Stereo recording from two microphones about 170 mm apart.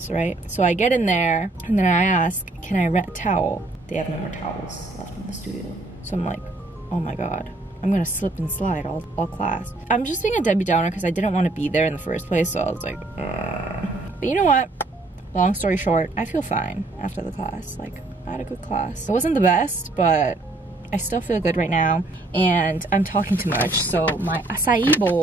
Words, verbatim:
right? So I get in there and then I ask, can I rent a towel? They have no more towels left in the studio. So I'm like, oh my God, I'm gonna slip and slide all, all class. I'm just being a Debbie Downer because I didn't want to be there in the first place, so I was like, ugh. But you know what? Long story short, I feel fine after the class. Like, I had a good class. It wasn't the best, but I still feel good right now. And I'm talking too much, so my acai bowl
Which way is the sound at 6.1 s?
45° left (ahead or behind).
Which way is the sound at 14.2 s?
50° left (ahead or behind).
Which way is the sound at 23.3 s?
10° left (ahead or behind).